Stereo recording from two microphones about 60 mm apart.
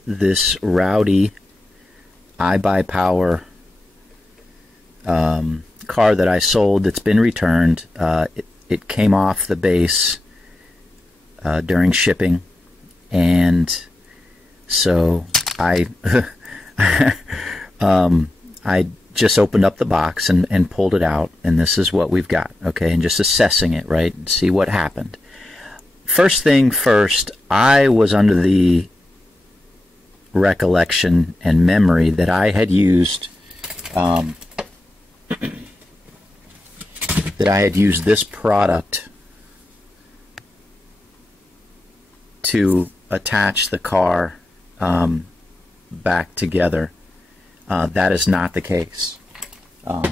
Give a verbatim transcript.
this rowdy iBuyPower um, car that I sold that's been returned. Uh, it, it came off the base uh, during shipping, and so I um, I just opened up the box and, and pulled it out, and this is what we've got, okay, and just assessing it, right, and see what happened. First thing first, I was under the recollection and memory that I had used um, that I had used this product to attach the car um, back together. Uh, that is not the case. Um,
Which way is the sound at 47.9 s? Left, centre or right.
Right.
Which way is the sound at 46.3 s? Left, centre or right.
Right.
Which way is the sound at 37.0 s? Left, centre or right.
Right.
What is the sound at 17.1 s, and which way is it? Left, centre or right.
Speech, centre.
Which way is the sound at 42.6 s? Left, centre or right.
Right.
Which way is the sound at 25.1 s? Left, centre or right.
Centre.